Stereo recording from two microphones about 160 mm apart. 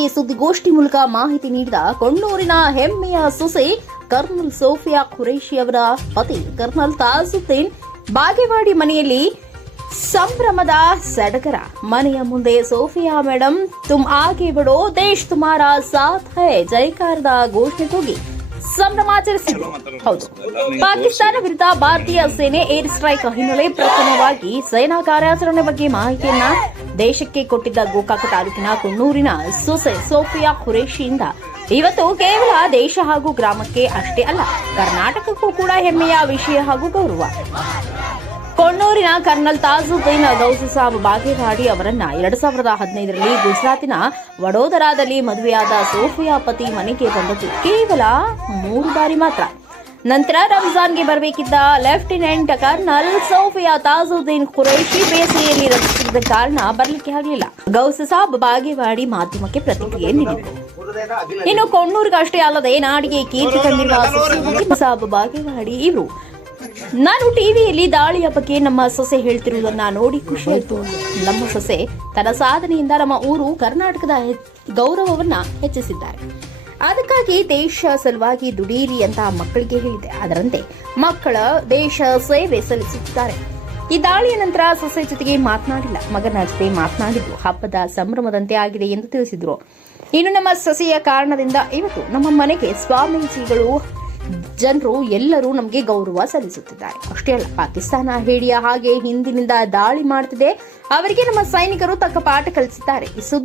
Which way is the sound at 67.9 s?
5° right (ahead or behind).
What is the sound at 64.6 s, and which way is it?
Speech, 10° right (ahead or behind).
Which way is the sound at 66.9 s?
Centre (ahead or behind).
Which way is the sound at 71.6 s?
Centre (ahead or behind).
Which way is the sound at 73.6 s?
40° right (ahead or behind).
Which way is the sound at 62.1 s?
10° right (ahead or behind).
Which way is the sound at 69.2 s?
Centre (ahead or behind).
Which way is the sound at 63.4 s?
45° right (ahead or behind).